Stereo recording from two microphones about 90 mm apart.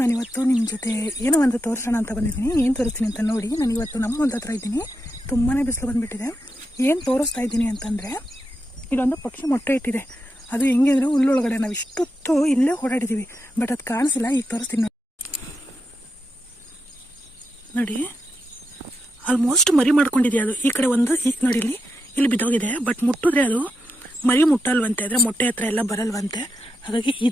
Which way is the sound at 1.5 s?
25° left (ahead or behind).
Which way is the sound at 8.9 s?
25° left (ahead or behind).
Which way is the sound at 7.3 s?
10° left (ahead or behind).